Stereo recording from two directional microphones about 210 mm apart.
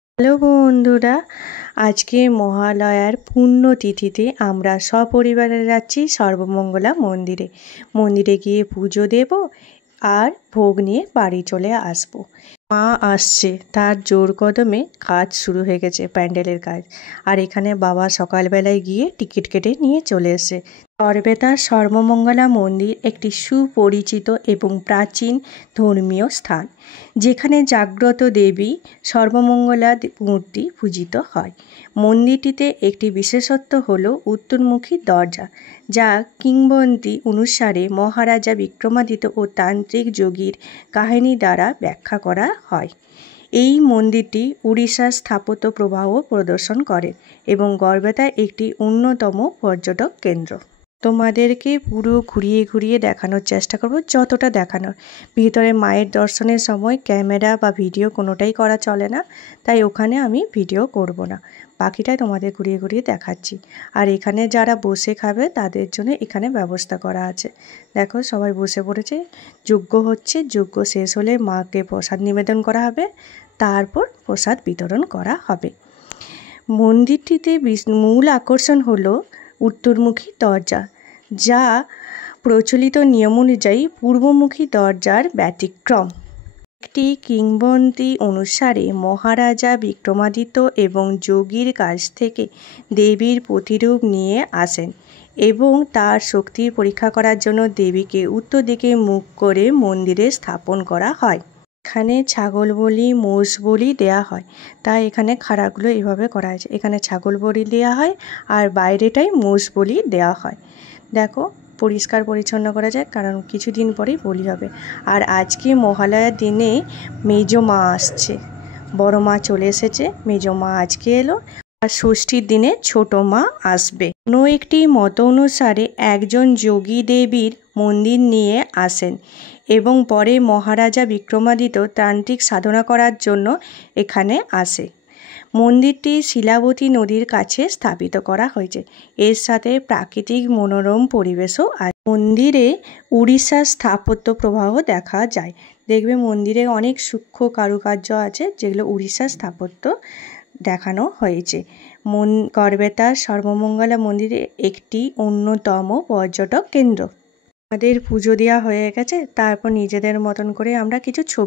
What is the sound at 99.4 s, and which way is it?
Speech, 40° left (ahead or behind).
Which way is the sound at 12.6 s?
45° left (ahead or behind).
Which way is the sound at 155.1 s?
25° left (ahead or behind).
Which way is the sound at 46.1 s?
45° left (ahead or behind).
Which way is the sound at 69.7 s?
35° left (ahead or behind).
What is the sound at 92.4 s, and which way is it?
Speech, 40° left (ahead or behind).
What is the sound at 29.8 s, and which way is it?
Speech, 45° left (ahead or behind).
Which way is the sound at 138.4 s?
45° left (ahead or behind).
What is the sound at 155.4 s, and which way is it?
Speech, 35° left (ahead or behind).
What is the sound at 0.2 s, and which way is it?
Speech, 40° left (ahead or behind).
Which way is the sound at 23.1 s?
40° left (ahead or behind).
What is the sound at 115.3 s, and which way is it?
Speech, 35° left (ahead or behind).